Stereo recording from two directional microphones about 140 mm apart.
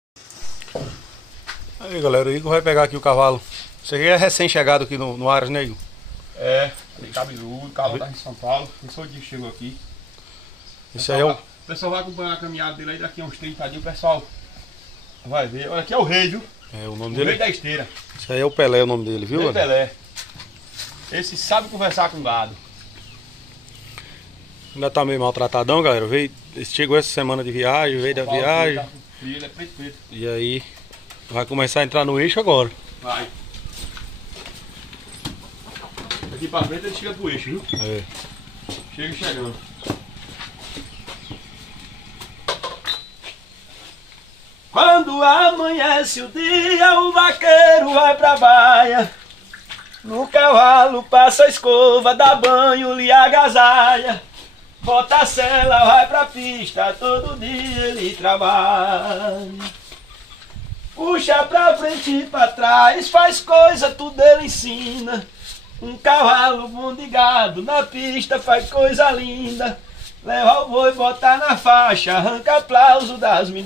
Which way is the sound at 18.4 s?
15° right (ahead or behind).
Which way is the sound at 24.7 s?
10° right (ahead or behind).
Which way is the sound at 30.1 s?
10° right (ahead or behind).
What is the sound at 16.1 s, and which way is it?
Speech, 60° right (ahead or behind).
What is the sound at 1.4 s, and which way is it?
A man's voice, 10° right (ahead or behind).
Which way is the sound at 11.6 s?
45° right (ahead or behind).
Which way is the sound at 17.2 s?
15° right (ahead or behind).